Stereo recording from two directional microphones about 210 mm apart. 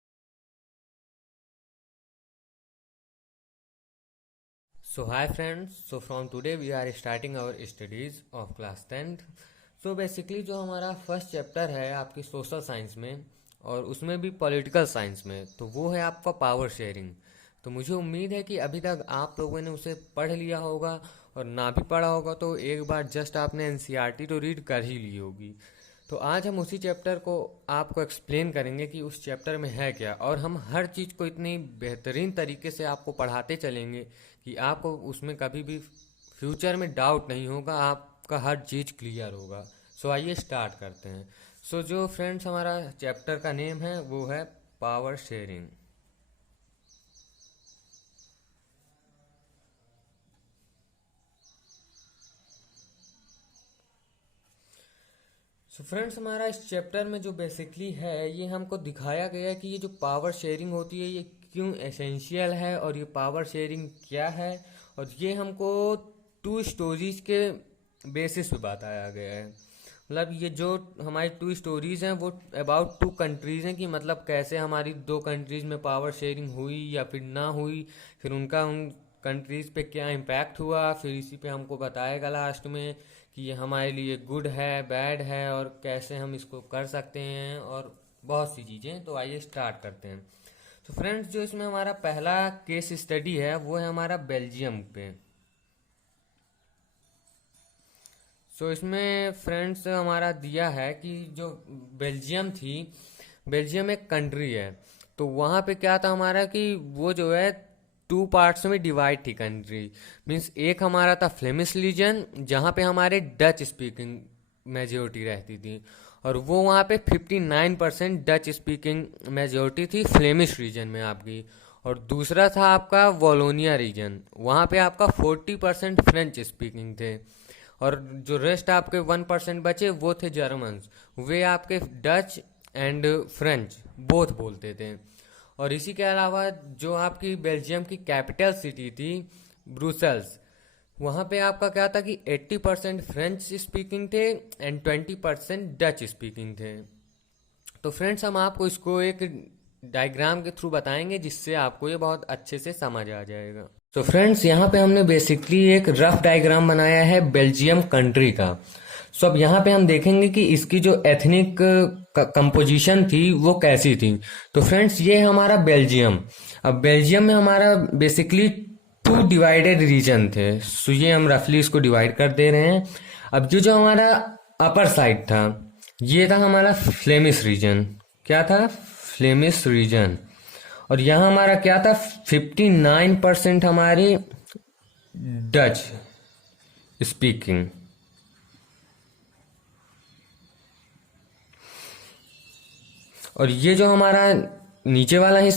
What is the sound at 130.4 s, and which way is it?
Speech, 40° left (ahead or behind).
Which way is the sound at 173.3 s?
50° left (ahead or behind).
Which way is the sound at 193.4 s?
55° left (ahead or behind).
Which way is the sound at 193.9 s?
40° left (ahead or behind).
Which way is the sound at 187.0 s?
50° left (ahead or behind).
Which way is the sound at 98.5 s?
45° left (ahead or behind).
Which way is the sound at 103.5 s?
40° left (ahead or behind).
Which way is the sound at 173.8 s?
40° left (ahead or behind).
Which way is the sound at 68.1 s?
45° left (ahead or behind).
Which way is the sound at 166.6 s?
50° left (ahead or behind).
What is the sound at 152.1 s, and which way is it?
Speech, 35° left (ahead or behind).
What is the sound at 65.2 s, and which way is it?
Speech, 30° left (ahead or behind).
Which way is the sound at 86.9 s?
35° left (ahead or behind).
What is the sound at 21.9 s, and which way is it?
Speech, 45° left (ahead or behind).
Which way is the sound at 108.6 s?
45° left (ahead or behind).